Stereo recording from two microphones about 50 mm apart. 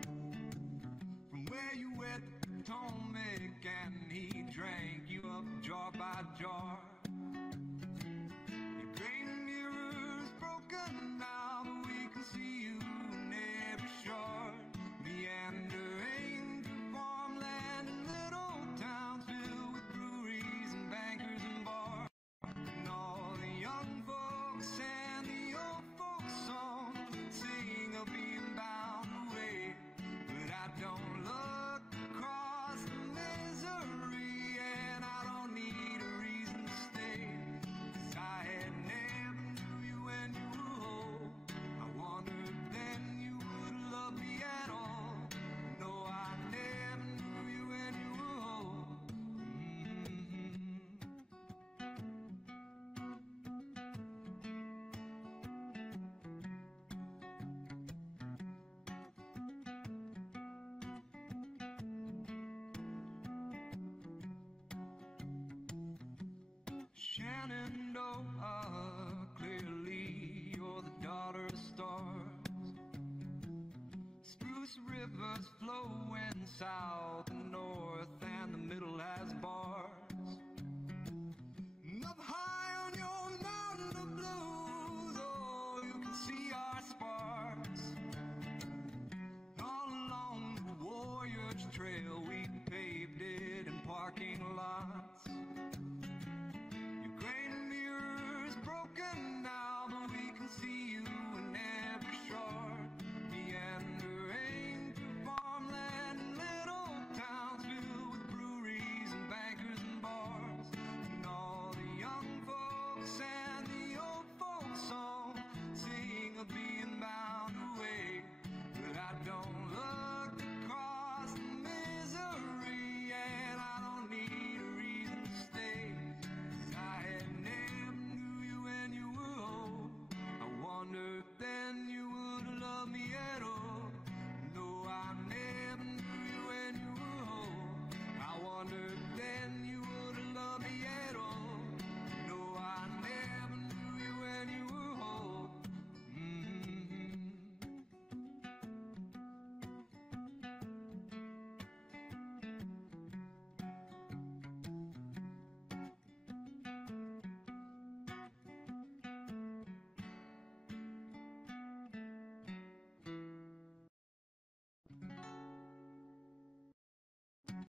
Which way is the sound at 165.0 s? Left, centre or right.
Centre.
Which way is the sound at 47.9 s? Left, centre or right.
Centre.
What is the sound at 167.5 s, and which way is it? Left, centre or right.
Music, centre.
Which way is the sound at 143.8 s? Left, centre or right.
Centre.